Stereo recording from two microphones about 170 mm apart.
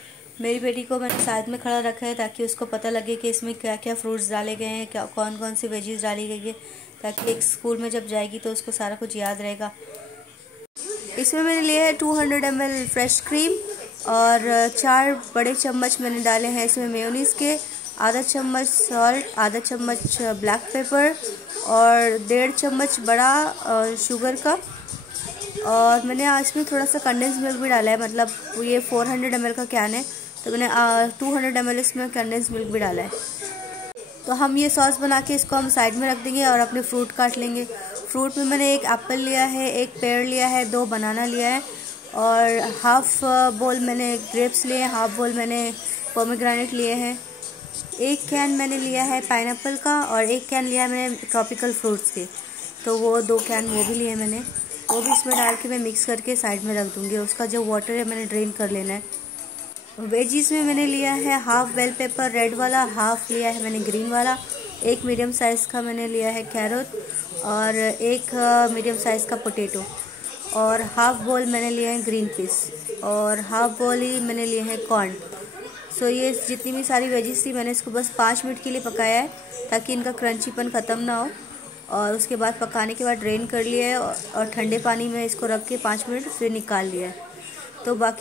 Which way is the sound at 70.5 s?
15° left (ahead or behind).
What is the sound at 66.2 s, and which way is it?
A woman's voice, 10° left (ahead or behind).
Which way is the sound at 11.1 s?
15° left (ahead or behind).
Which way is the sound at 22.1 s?
10° left (ahead or behind).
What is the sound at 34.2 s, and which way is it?
Speech, 15° left (ahead or behind).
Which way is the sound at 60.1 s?
10° left (ahead or behind).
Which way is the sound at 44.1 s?
10° left (ahead or behind).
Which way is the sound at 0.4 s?
5° left (ahead or behind).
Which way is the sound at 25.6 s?
15° left (ahead or behind).